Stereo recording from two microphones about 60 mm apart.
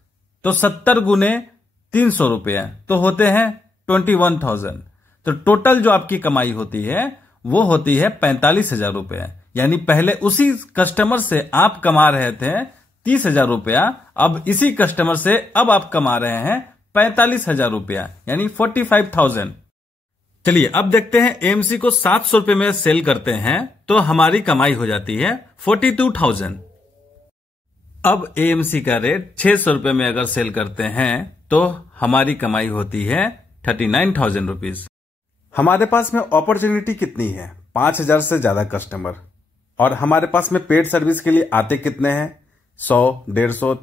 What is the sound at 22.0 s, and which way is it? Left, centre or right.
Speech, left.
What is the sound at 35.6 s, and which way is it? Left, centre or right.
Speech, left.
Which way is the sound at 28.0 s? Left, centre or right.
Left.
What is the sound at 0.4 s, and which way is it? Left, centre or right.
Speech, left.